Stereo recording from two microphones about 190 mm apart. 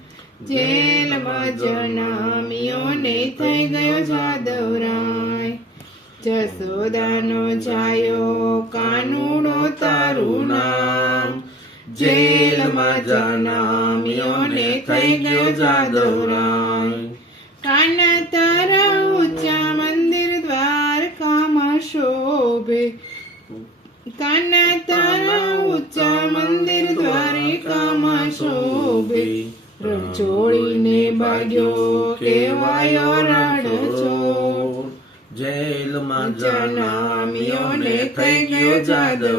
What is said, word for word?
જેલમાં જનામ્યો ને થઈ ગયો જાદવરાય. જસોદાનો જાયો કાનુડો તારું નામ. જેલમાં જનામ્યો ને થઈ ગયો જાદવરાય. કાના તારા ઊંચા મંદિર દ્વારકામાં શોભે. કાના તારા ઊંચા મંદિર દ્વારકામાં શોભે. રચોડીને ભાગ્યો કેવાયો રણછોડ. જેલમાં જનામ્યો ને થઈ ગયો જાદવ.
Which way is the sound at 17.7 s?
20° left (ahead or behind).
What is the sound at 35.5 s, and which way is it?
Mantra, 20° left (ahead or behind).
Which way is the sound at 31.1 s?
25° left (ahead or behind).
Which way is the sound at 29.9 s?
20° left (ahead or behind).